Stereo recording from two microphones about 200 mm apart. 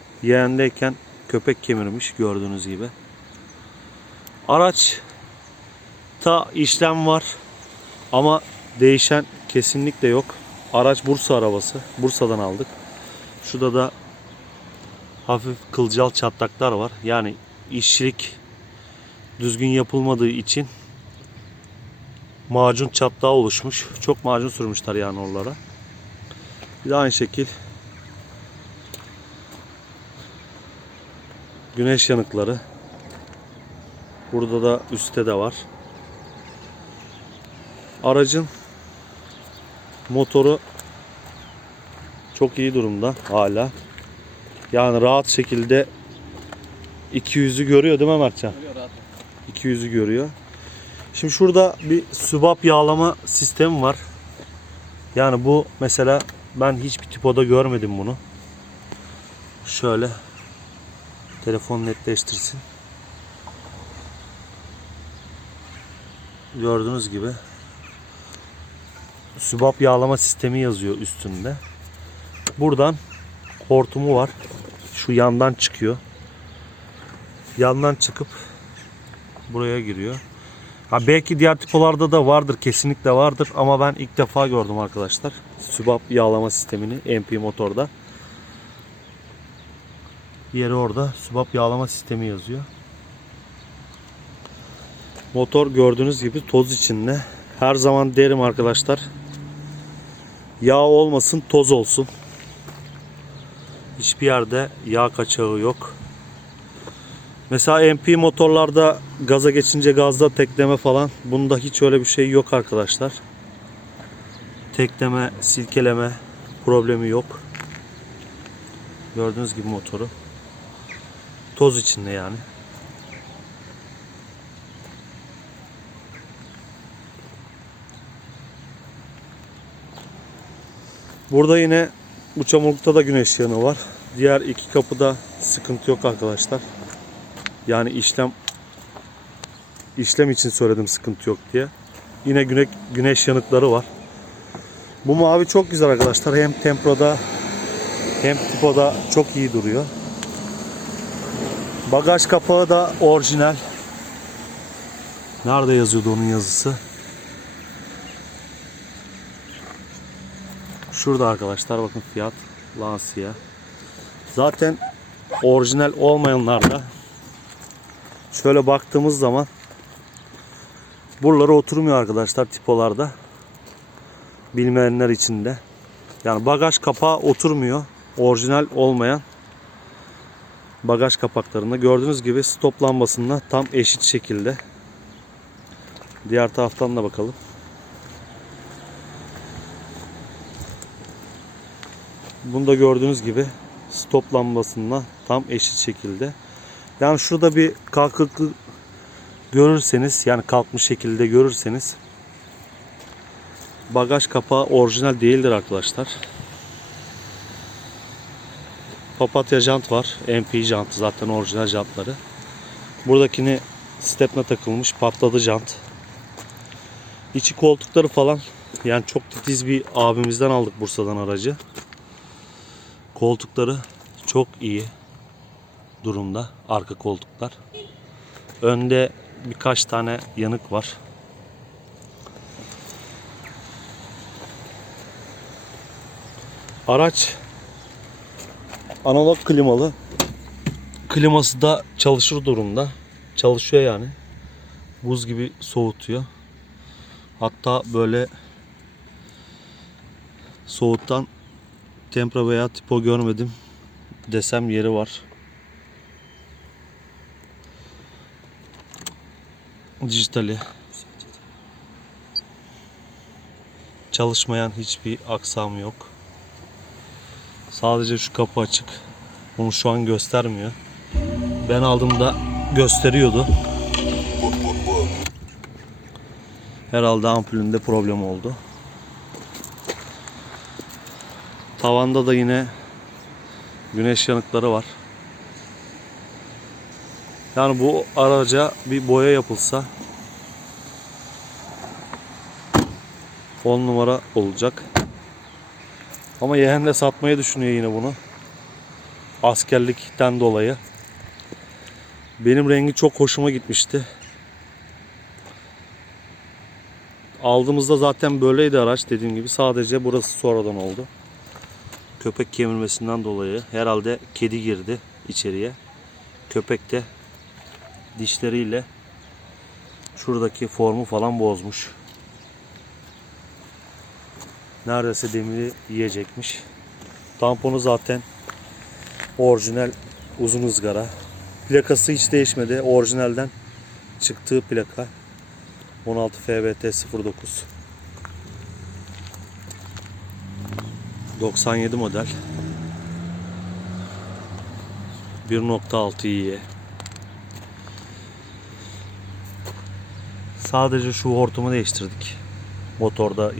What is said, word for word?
Yeğendeyken köpek kemirmiş gördüğünüz gibi. Araç ta işlem var ama değişen kesinlikle yok. Araç Bursa arabası. Bursa'dan aldık. Şurada da hafif kılcal çatlaklar var. Yani işçilik düzgün yapılmadığı için macun çatlağı oluşmuş. Çok macun sürmüşler yani oralara. Bir de aynı şekil güneş yanıkları. Burada da üstte de var. Aracın motoru çok iyi durumda hala. Yani rahat şekilde iki yüzü görüyor değil mi Mertcan? iki yüzü görüyor. Şimdi şurada bir sübap yağlama sistemi var. Yani bu mesela ben hiçbir tipoda görmedim bunu. Şöyle telefon netleştirsin. Gördüğünüz gibi sübap yağlama sistemi yazıyor üstünde. Buradan hortumu var. Şu yandan çıkıyor. Yandan çıkıp buraya giriyor. Ha belki diğer tipolarda da vardır, kesinlikle vardır ama ben ilk defa gördüm arkadaşlar. Sübap yağlama sistemini M P motorda. Yeri orada sübap yağlama sistemi yazıyor. Motor gördüğünüz gibi toz içinde. Her zaman derim arkadaşlar, yağ olmasın, toz olsun. Hiçbir yerde yağ kaçağı yok. Mesela M P motorlarda gaza geçince gazda tekleme falan, bunda hiç öyle bir şey yok arkadaşlar. Tekleme, silkeleme problemi yok. Gördüğünüz gibi motoru toz içinde yani. Burada yine bu çamurlukta da güneş yanığı var. Diğer iki kapıda sıkıntı yok arkadaşlar. Yani işlem işlem için söyledim sıkıntı yok diye. Yine güneş, güneş yanıkları var. Bu mavi çok güzel arkadaşlar. Hem tempoda hem tipoda çok iyi duruyor. Bagaj kapağı da orijinal. Nerede yazıyordu onun yazısı? Şurada arkadaşlar bakın, fiyat Lancia. Zaten orijinal olmayanlarda şöyle baktığımız zaman buralara oturmuyor arkadaşlar tipolarda. Bilmeyenler için de. Yani bagaj kapağı oturmuyor orijinal olmayan bagaj kapaklarında. Gördüğünüz gibi stop lambasında tam eşit şekilde. Diğer taraftan da bakalım. Bunda gördüğünüz gibi stop lambasında tam eşit şekilde. Yani şurada bir kalkıklık görürseniz, yani kalkmış şekilde görürseniz, bagaj kapağı orijinal değildir arkadaşlar. Papatya jant var. M P jantı zaten orijinal jantları. Buradakini stepne takılmış patladı jant. İçi koltukları falan, yani çok titiz bir abimizden aldık Bursa'dan aracı. Koltukları çok iyi durumda. Arka koltuklar. Önde birkaç tane yanık var. Araç analog klimalı. Kliması da çalışır durumda. Çalışıyor yani. Buz gibi soğutuyor. Hatta böyle soğuktan tempra veya tipo görmedim desem yeri var. Dijitali. Çalışmayan hiçbir aksam yok. Sadece şu kapı açık. Bunu şu an göstermiyor. Ben aldığımda gösteriyordu. Herhalde ampulünde problem oldu. Tavanda da yine güneş yanıkları var. Yani bu araca bir boya yapılsa on numara olacak. Ama yeğen de satmayı düşünüyor yine bunu. Askerlikten dolayı. Benim rengi çok hoşuma gitmişti. Aldığımızda zaten böyleydi araç, dediğim gibi. Sadece burası sonradan oldu. Köpek kemirmesinden dolayı. Herhalde kedi girdi içeriye. Köpek de dişleriyle şuradaki formu falan bozmuş. Neredeyse demiri yiyecekmiş. Tamponu zaten orijinal uzun ızgara. Plakası hiç değişmedi. Orijinalden çıktığı plaka. on altı F B T sıfır dokuz. doksan yedi model. bir nokta altı i. Sadece şu hortumu değiştirdik. Motorda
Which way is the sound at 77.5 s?
15° left (ahead or behind).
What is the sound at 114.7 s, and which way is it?
Speech, 10° left (ahead or behind).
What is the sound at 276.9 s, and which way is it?
Speech, 10° left (ahead or behind).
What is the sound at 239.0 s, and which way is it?
Speech, 15° left (ahead or behind).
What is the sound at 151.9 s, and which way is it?
Speech, 15° left (ahead or behind).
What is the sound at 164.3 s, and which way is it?
Speech, 25° left (ahead or behind).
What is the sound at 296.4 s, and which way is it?
Speech, 5° left (ahead or behind).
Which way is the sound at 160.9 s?
15° left (ahead or behind).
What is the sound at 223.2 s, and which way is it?
Speech, 5° left (ahead or behind).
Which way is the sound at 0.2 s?
10° left (ahead or behind).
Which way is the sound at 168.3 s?
15° left (ahead or behind).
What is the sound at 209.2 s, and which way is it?
Speech, 10° left (ahead or behind).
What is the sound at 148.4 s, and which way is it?
Speech, 45° left (ahead or behind).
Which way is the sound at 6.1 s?
5° left (ahead or behind).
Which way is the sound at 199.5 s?
10° left (ahead or behind).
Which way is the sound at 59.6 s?
10° left (ahead or behind).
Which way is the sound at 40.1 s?
10° left (ahead or behind).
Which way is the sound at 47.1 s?
10° left (ahead or behind).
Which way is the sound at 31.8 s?
10° left (ahead or behind).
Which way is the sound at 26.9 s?
10° left (ahead or behind).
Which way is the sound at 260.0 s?
Centre (ahead or behind).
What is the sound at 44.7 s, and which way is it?
Speech, 10° left (ahead or behind).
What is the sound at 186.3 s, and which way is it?
Speech, 10° left (ahead or behind).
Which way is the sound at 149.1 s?
15° left (ahead or behind).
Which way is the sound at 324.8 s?
15° left (ahead or behind).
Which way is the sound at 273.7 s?
35° left (ahead or behind).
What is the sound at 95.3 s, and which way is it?
Speech, 5° left (ahead or behind).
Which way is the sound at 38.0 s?
10° left (ahead or behind).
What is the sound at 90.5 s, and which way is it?
Speech, 15° left (ahead or behind).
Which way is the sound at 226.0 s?
10° left (ahead or behind).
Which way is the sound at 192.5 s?
10° left (ahead or behind).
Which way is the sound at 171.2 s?
10° left (ahead or behind).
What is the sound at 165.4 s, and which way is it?
Speech, 25° left (ahead or behind).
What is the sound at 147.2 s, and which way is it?
Air conditioning, 60° left (ahead or behind).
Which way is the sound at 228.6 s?
5° left (ahead or behind).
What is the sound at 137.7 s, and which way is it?
Speech, 10° left (ahead or behind).